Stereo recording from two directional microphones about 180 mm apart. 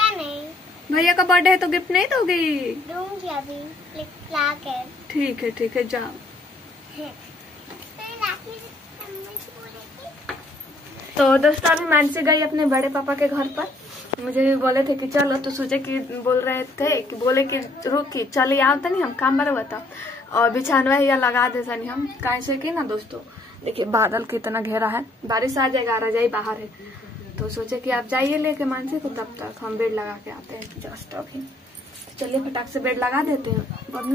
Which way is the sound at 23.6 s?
35° right (ahead or behind).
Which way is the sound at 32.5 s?
15° right (ahead or behind).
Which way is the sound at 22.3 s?
15° right (ahead or behind).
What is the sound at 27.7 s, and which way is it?
A woman's voice, 10° right (ahead or behind).